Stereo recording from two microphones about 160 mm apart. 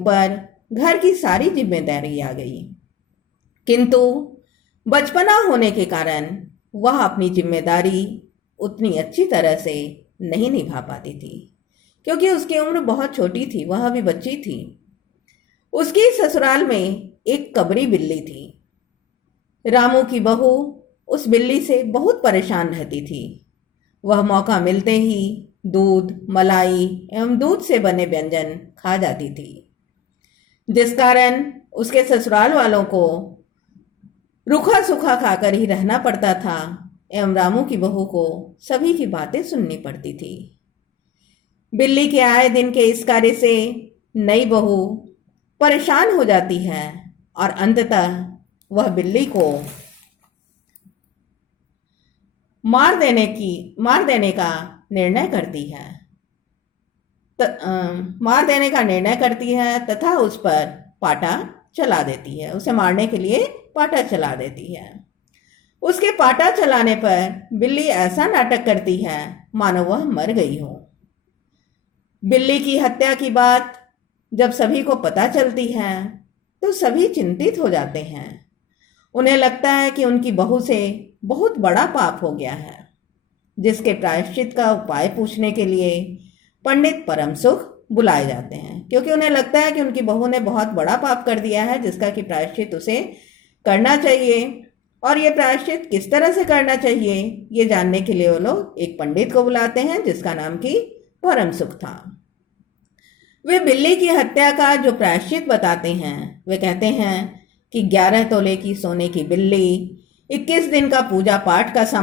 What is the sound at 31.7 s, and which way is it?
Speech, 25° left (ahead or behind).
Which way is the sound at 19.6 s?
25° left (ahead or behind).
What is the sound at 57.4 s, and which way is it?
A woman's voice, 25° left (ahead or behind).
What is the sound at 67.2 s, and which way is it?
A woman's voice, 25° left (ahead or behind).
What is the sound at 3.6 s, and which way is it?
Speech, 25° left (ahead or behind).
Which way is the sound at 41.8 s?
30° left (ahead or behind).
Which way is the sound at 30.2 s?
25° left (ahead or behind).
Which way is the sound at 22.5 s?
25° left (ahead or behind).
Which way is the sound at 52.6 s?
25° left (ahead or behind).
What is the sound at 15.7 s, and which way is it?
Speech, 25° left (ahead or behind).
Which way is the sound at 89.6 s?
25° left (ahead or behind).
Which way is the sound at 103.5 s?
25° left (ahead or behind).